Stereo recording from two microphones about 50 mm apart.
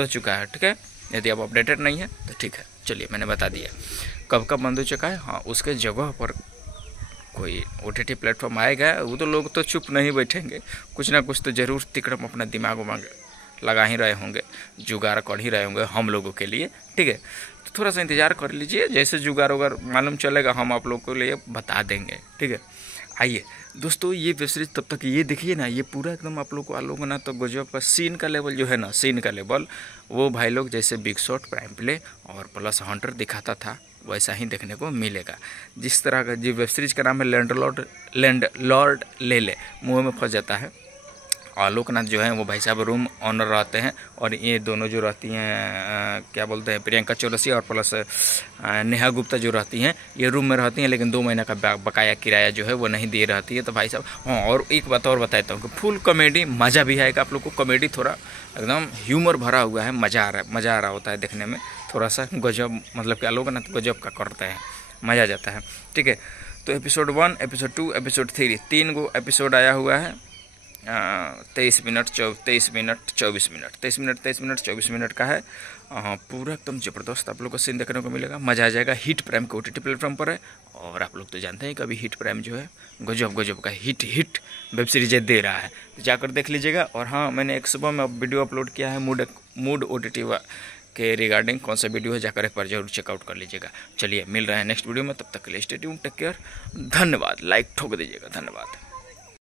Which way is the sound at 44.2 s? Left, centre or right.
Left.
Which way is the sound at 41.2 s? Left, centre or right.
Left.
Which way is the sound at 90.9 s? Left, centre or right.
Centre.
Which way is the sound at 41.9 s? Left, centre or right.
Left.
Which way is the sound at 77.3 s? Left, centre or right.
Centre.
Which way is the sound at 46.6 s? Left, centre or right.
Left.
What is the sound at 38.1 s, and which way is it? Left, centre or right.
Speech, left.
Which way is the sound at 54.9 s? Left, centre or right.
Left.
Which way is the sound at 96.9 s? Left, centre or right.
Centre.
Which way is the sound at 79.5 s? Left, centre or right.
Centre.